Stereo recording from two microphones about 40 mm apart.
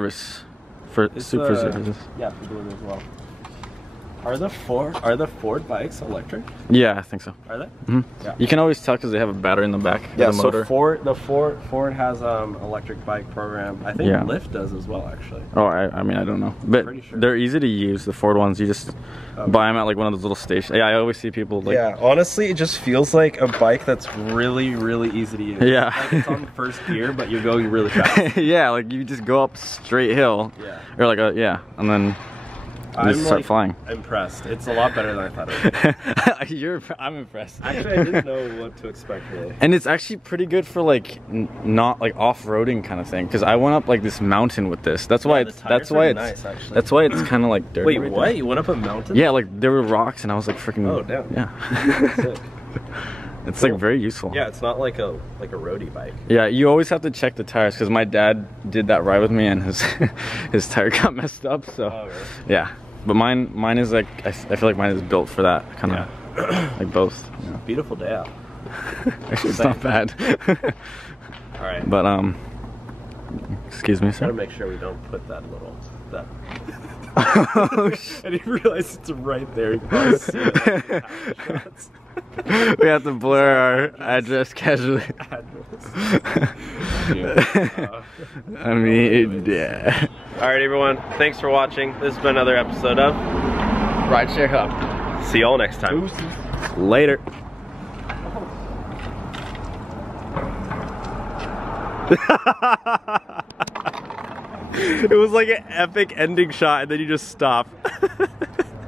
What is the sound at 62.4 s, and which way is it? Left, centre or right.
Speech, left.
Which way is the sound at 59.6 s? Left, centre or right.
Centre.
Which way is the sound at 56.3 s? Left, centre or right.
Centre.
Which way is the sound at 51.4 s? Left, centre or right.
Centre.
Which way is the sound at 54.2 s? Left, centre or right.
Centre.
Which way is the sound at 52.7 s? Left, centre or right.
Centre.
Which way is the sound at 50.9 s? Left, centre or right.
Centre.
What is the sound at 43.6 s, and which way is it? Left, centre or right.
Speech, centre.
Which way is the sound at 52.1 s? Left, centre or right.
Centre.